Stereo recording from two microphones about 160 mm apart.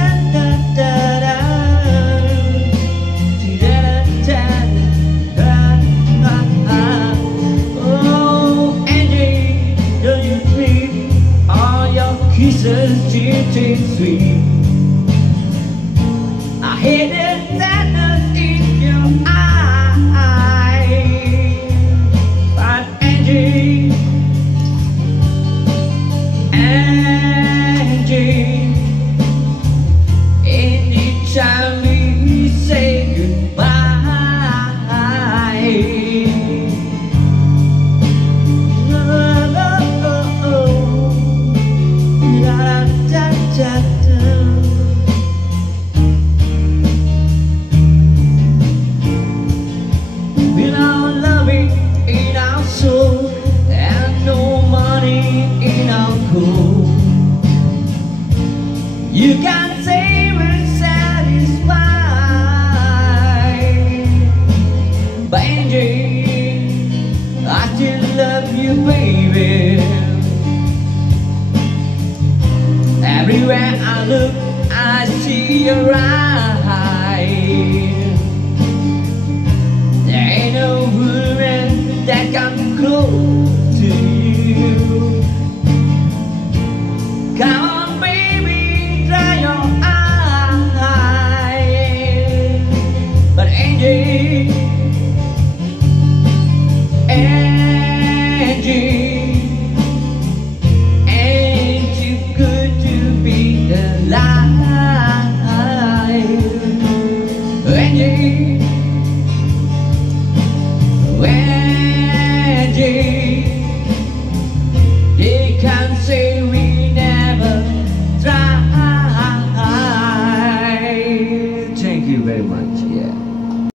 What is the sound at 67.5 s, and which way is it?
Music, 20° right (ahead or behind).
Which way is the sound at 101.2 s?
15° right (ahead or behind).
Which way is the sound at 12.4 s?
20° right (ahead or behind).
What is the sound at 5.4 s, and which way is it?
Music, 15° right (ahead or behind).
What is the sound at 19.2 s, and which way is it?
Music, 15° right (ahead or behind).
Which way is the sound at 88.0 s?
20° right (ahead or behind).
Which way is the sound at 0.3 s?
15° right (ahead or behind).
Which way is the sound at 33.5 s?
20° right (ahead or behind).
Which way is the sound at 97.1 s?
15° right (ahead or behind).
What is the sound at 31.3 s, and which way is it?
Music, 20° right (ahead or behind).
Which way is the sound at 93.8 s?
20° right (ahead or behind).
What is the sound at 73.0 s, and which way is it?
Music, 15° right (ahead or behind).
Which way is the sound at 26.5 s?
15° right (ahead or behind).